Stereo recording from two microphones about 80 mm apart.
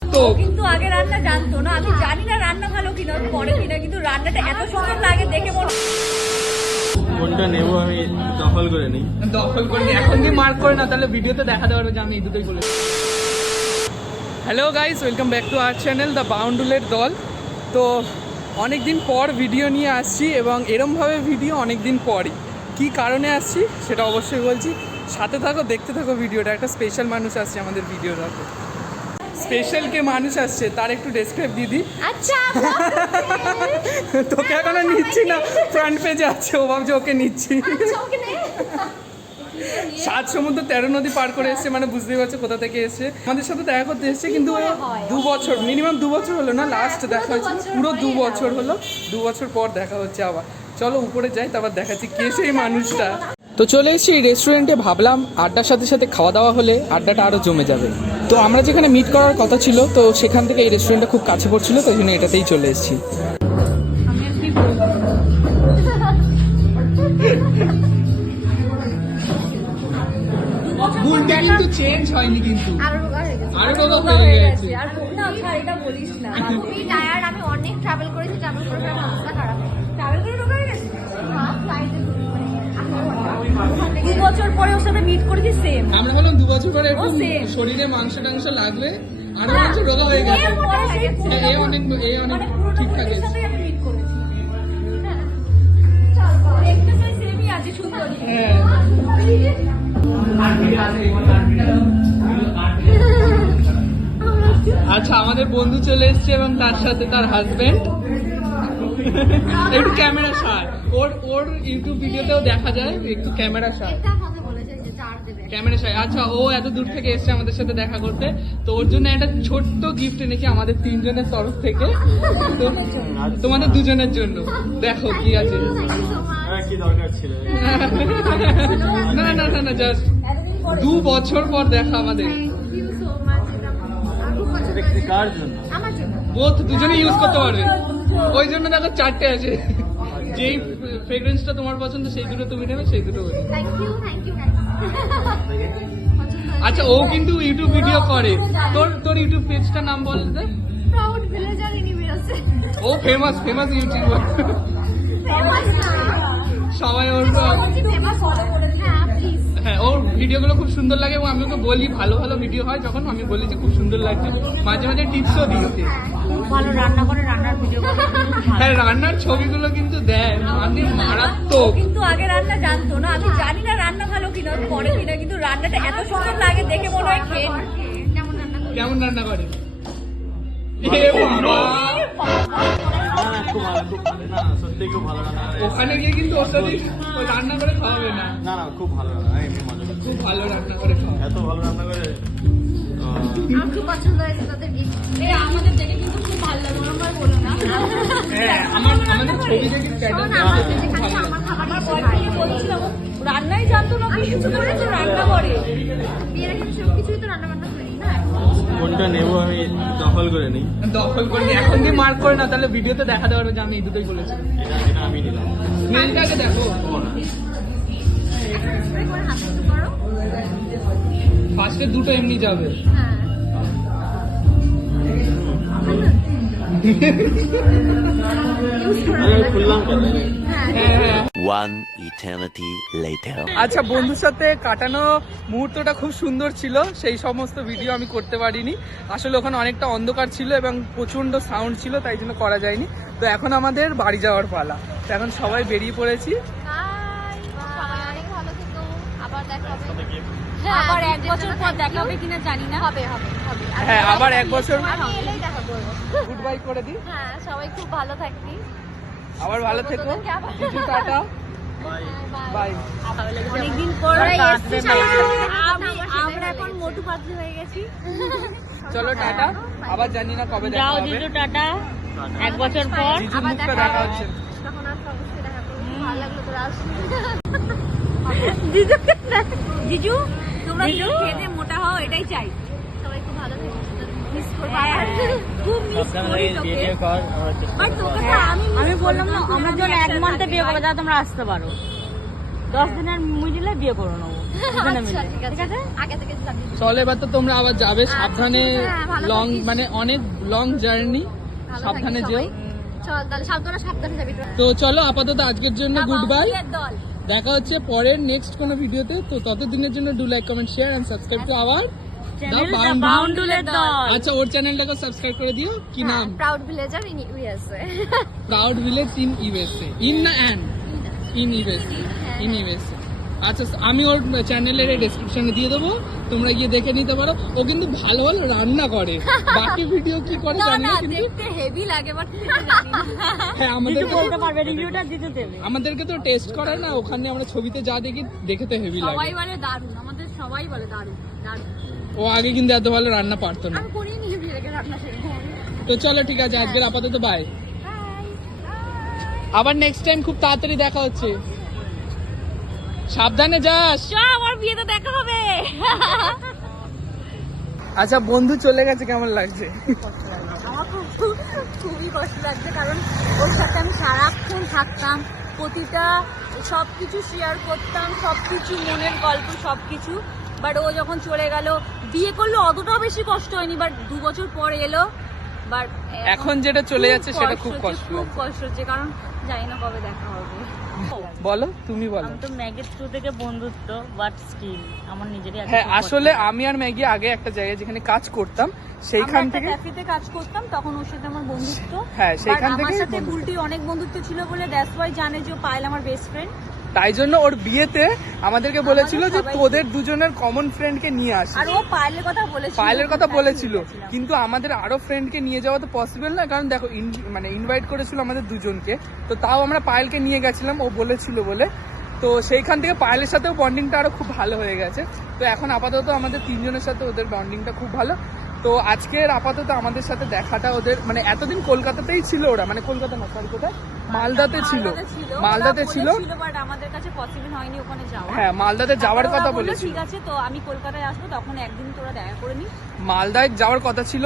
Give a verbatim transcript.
কিন্তু আগে রান্না জানতো না, আমি জানি না রান্না ভালো কিনা পরে কিনা, কিন্তু রান্নাটা এত সুন্দর লাগে দেখে মনে কোনটা নেবো আমি দখল করে নিই। দখল করে এখন যদি মার্ক করে না তাহলে ভিডিওতে দেখাতে পারবে যে আমি এই দুটোই করেছি। Hello guys, welcome back to our channel the বাউন্ডুলের দল। তো অনেক দিন পর ভিডিও নিয়ে আসছি এবং এরমভাবে ভিডিও অনেক দিন পরই। কী কারণে আসছি সেটা অবশ্যই বলছি, সাথে থাকো, দেখতে থাকো ভিডিওটা। একটা স্পেশাল মানুষ আসছে আমাদের ভিডিও দেখো। স্পেশাল কে মানুষ আসছে তার একটু ডেসক্রাইব দিদি। আচ্ছা তোকে এখনো নিচ্ছি না, ফ্রন্ট পেজে আছে, ও ভাবছে ওকে নিচ্ছি। সাত সমুদ্র তেরো নদী পার করে এসছে, মানে বুঝতেই পারছো কোথা থেকে এসছে। আমাদের সাথে দেখা করতে এসছে, কিন্তু দু বছর মিনিমাম দু বছর হলো না লাস্ট দেখা হয়েছিল, পুরো দু বছর হলো, দু বছর পর দেখা হচ্ছে আবার। চলো উপরে যাই, তারপর দেখাচ্ছি কে সেই মানুষটা। তো চলে এসেছি এই রেস্টুরেন্টে, ভাবলাম আড্ডার সাথে সাথে খাওয়া দাওয়া হলে আড্ডাটা আরও জমে যাবে। তো আমরা যেখানে মিট করার কথা ছিল, তো সেখান থেকে এই রেস্টুরেন্টটা খুব কাছে পড়ছিল, তো ওই জন্য এটাতেই চলে এসেছি। কিন্তু চেঞ্জ হয়নি, কিন্তু আমি অনেক ট্রাভেল করেছি, ট্রাভেল করে অবস্থা খারাপ, ট্রাভেল করে ঢোকা হয়ে গেছে। দু বছর পরে ওর সাথে মিট করেছি, সেম আমরা বললাম দু বছর পরে শরীরে মাংস টাংস লাগলে আরো মাংস রোগা হয়ে গেছে, এই অনেক এই অনেক ঠিকঠাক আছে। আচ্ছা, আমাদের বন্ধু চলে এসছে এবং তার সাথে তার হাজবেন্ড। একটু ক্যামেরা শার্ট, ওর ওর ইউটিউব ভিডিওতেও দেখা যায়, একটু ক্যামেরা শার্ট ক্যামেরা শার্ট আচ্ছা, ও এত দূর থেকে এসছে আমাদের সাথে দেখা করতে, তো ওর জন্য একটা ছোট্ট গিফট এনেছি আমাদের তিনজনের তরফ থেকে, তো তোমাদের দুজনের জন্য। দেখো কি আছে। না না না না জাস্ট দু বছর পর দেখা আমাদের। বোথ দুজনে ইউজ করতে পারবে, ওই জন্য দেখো চারটে আছে। যেই ফ্রেগ্রেন্সটা তোমার পছন্দ সেই দুটো তুমি নেবে, সেই দুটো বলি। আচ্ছা, ও কিন্তু ইউটিউব ভিডিও করে, তোর তোর ইউটিউব পেজটার নাম বল। ও ফেমাস ফেমাস ইউটিউবার, সবাই ওর, হ্যাঁ ওর ভিডিওগুলো খুব সুন্দর লাগে এবং আমি ওকে বলি ভালো ভালো ভিডিও হয়, যখন আমি বলি যে খুব সুন্দর লাগছে, মাঝে মাঝে টিপসও দিই ওকে। খুব ভালো রান্না করে, রান্নার ভিডিও করে, হ্যাঁ রান্নার ছবিগুলো কিন্তু দেয় আমি মারাত্মক। কিন্তু আগে রান্না জানতো না, আমি জানি না রান্না ভালো কিনা পরে কিনা, কিন্তু রান্নাটা এত সুন্দর লাগে দেখে মনে হয় খেয়ে। কেমন রান্না করে? ওখানে গিয়ে কিন্তু ওর সাথে রান্না করে খাওয়াবে না। না না খুব ভালো রান্না, এমনি মজা, খুব ভালো রান্না করে খাওয়া, এত ভালো রান্না করে আমার খুব পছন্দ হয়েছে তাদের গিফট। এই আমাদের দেখে কিন্তু খুব ভালো লাগে, আমার বলো না। হ্যাঁ আমার আমাদের ছবি দেখে স্ট্যাটাস দেখে খুব ভালো লাগে। আমার বয়ফ্রেন্ড বলছিল রান্নাই জানতো না, কিছু করেছে রান্না করে, বিয়ের আগে সব কিছুই তো রান্না বান্না করি না। কোনটা নেবো আমি দখল করে নিই, দখল করে নিই। এখন যদি মার্ক করে না তাহলে ভিডিওতে দেখাতে পারবে যে আমি এই দুটোই বলেছি। এটা এটা আমি নিলাম। স্মেলটাকে দেখো, ফার্স্টে দুটো এমনি যাবে। হ্যাঁ খুললাম। হ্যাঁ হ্যাঁ। One eternity later. আচ্ছা, বন্ধুর সাথে কাটানো মুহূর্তটা খুব সুন্দর ছিল, সেই সমস্ত ভিডিও আমি করতে পারিনি। আসলে ওখানে অনেকটা অন্ধকার ছিল এবং প্রচন্ড সাউন্ড ছিল, তাই জন্য করা যায়নি। তো এখন আমাদের বাড়ি যাওয়ার পালা। তো এখন সবাই বেরিয়ে পড়েছি। আবার এক বছর পর দেখা হবে কিনা জানি না, হবে হবে হবে হ্যাঁ আবার এক বছর এলেই দেখা করব। গুড বাই করে দিই। হ্যাঁ, সবাই খুব ভালো থাকবি, আবার ভালো থেকো। Tata, bye bye. অনেকদিন পর এসেছি, আমি আমরা এখন মোটু পাতলু হয়ে গেছি। চলো টাটা, আবার জানি না কবে দেখা হবে। যাও জিজু, টাটা, এক বছর পর আবার দেখা হচ্ছে। তখন আর অবশ্যই দেখা করব। ভালো লাগলো তোরা আসছিস। জিজু জিজু তোমরা খেতে মোটা হও, এটাই চাই। সবাই খুব ভালো থেকো, মিস করব, খুব মিস করি তোকে। আর তোকে তো আমি আমি বললাম না, আমরা যখন এক মাসে বিয়ে করে যাও তোমরা আসতে পারো, দশ দিনের মিডিলে বিয়ে করে নেবো। ঠিক আছে, আগে থেকে চল। এবার তো তোমরা আবার যাবে, সাবধানে। লং মানে অনেক লং জার্নি, সাবধানে যেও। চল তাহলে সাবধানে সাবধানে যাবি। তো চলো, আপাতত আজকের জন্য গুড বাই। দেখা হচ্ছে পরের নেক্সট কোনো ভিডিওতে। তো ততদিনের জন্য do like, comment, share and subscribe to our বাউন্ডুলের দল। আচ্ছা, ওর চ্যানেলটাকে সাবস্ক্রাইব করে দিও। কি নাম? Proud villager in USA. Proud village in USA, in না end in USA, in USA. আচ্ছা, আমি ওর চ্যানেলের ডেসক্রিপশনে দিয়ে দেবো, তোমরা গিয়ে দেখে নিতে পারো। ও কিন্তু ভালো ভালো রান্না করে, বাকি ভিডিও কি করে জানি না, কিন্তু দেখতে হেভি লাগে, বাট জানি না। হ্যাঁ, আমাদের বলতে পারবে, রিভিউটা দিতে দেবে। আমাদেরকে তো টেস্ট করে না, ওখানে আমরা ছবিতে যা দেখি দেখে তো হেভি লাগে। সবাই বলে দারুণ, আমাদের সবাই বলে দারুণ দারুণ। ও আগে কিন্তু এত ভালো রান্না পারতো না, আমি করিনি হেভি লাগে রান্না শিখে। তো চলো ঠিক আছে, আজকের আপাতত বাই। আবার নেক্সট টাইম খুব তাড়াতাড়ি দেখা হচ্ছে। সাবধানে যাস, আমার বিয়েতে দেখা হবে। আচ্ছা, বন্ধু চলে গেছে, কেমন লাগছে? আমার খুব খুবই কষ্ট লাগছে, কারণ ওর সাথে আমি সারাক্ষণ থাকতাম, প্রতিটা সবকিছু শেয়ার করতাম, সবকিছু মনের গল্প সবকিছু। বাট ও যখন চলে গেল, বিয়ে করলো অতটাও বেশি কষ্ট হয়নি, বাট দু বছর পর এলো। বাট এখন যেটা চলে যাচ্ছে সেটা খুব কষ্ট, খুব কষ্ট হচ্ছে, কারণ জানি না কবে দেখা হবে। বলো, তুমি বলো। আমি তো ম্যাগি থ্রু থেকে বন্ধুত্ব, বাট স্টিল আমার নিজেরই। হ্যাঁ, আসলে আমি আর ম্যাগি আগে একটা জায়গায় যেখানে কাজ করতাম, সেইখান থেকে ক্যাফেতে কাজ করতাম, তখন ওর সাথে আমার বন্ধুত্ব। হ্যাঁ, সেইখান থেকে আমার সাথে বুলটি অনেক বন্ধুত্ব ছিল বলে দ্যাটস ওয়াই জানে যে পায়েল আমার বেস্ট ফ্রেন্ড। তাই জন্য ওর বিয়েতে আমাদেরকে বলেছিল যে তোদের দুজনের কমন ফ্রেন্ডকে নিয়ে আসিস। আর ও পায়েলের কথা বলেছিল, পায়েলের কথা বলেছিল, কিন্তু আমাদের আরো ফ্রেন্ডকে নিয়ে যাওয়া তো পসিবল না, কারণ দেখো মানে ইনভাইট করেছিল আমাদের দুজনকে, তো তাও আমরা পায়েলকে নিয়ে গেছিলাম ও বলেছিল বলে। তো সেইখান থেকে পায়েলের সাথেও বন্ডিংটা আরো খুব ভালো হয়ে গেছে। তো এখন আপাতত আমাদের তিনজনের সাথে ওদের বন্ডিংটা খুব ভালো। তো আজকের আপাতত আমাদের সাথে দেখাটা ওদের, মানে এতদিন কলকাতাতেই ছিল ওরা, মানে কলকাতা না সরি কোথায় মালদাতে ছিল, মালদাতে ছিল, বাট আমাদের কাছে পসিবল হয়নি ওখানে যাওয়া। হ্যাঁ, মালদাতে যাওয়ার কথা বলেছিল। ঠিক আছে, তো আমি কলকাতায় আসবো, তখন একদিন তোরা দেখা করে নিস। মালদায় যাওয়ার কথা ছিল,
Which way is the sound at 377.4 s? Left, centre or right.
Centre.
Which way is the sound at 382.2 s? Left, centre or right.
Centre.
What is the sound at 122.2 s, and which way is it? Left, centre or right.
Speech, left.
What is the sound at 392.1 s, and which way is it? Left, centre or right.
Speech, left.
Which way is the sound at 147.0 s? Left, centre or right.
Centre.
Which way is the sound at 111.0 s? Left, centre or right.
Centre.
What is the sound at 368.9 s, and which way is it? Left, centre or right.
Speech, centre.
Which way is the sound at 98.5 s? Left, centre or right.
Centre.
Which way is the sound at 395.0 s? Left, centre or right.
Left.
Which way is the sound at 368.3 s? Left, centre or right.
Left.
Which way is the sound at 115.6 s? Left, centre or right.
Centre.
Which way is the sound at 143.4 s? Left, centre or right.
Left.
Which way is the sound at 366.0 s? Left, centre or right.
Right.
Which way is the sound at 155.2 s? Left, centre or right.
Left.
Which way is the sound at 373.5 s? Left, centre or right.
Centre.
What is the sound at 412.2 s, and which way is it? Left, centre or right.
Speech, left.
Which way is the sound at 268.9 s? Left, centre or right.
Left.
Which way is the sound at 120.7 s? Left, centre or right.
Left.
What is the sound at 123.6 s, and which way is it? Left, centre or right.
Speech, centre.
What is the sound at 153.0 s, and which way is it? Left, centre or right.
A man's voice, centre.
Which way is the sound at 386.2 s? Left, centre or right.
Left.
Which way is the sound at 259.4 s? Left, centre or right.
Left.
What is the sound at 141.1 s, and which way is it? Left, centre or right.
A man's voice, centre.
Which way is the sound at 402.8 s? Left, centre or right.
Left.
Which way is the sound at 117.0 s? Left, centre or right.
Centre.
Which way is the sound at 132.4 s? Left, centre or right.
Left.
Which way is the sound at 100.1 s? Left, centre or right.
Left.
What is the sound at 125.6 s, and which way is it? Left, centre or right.
Speech, left.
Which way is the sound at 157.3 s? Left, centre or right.
Left.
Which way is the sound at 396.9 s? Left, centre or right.
Left.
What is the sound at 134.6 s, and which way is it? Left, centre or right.
Chatter, left.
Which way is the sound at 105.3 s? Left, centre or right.
Left.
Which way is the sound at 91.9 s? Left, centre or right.
Right.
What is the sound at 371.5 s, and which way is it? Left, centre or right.
Speech, left.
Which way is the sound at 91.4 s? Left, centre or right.
Right.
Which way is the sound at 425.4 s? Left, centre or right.
Left.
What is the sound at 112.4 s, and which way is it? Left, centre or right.
A woman's voice, centre.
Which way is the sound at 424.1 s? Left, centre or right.
Left.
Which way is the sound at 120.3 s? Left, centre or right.
Centre.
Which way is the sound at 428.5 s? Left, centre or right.
Left.